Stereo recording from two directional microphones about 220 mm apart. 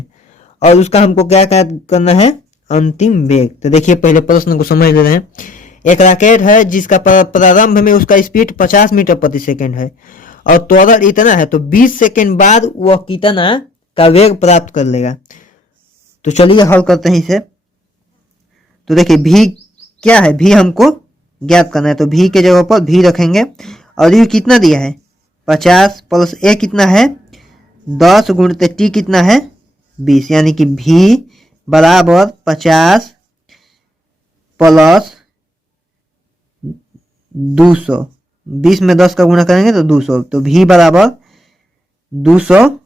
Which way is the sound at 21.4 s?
5° left (ahead or behind).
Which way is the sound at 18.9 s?
Centre (ahead or behind).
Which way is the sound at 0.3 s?
30° left (ahead or behind).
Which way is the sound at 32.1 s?
Centre (ahead or behind).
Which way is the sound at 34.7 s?
Centre (ahead or behind).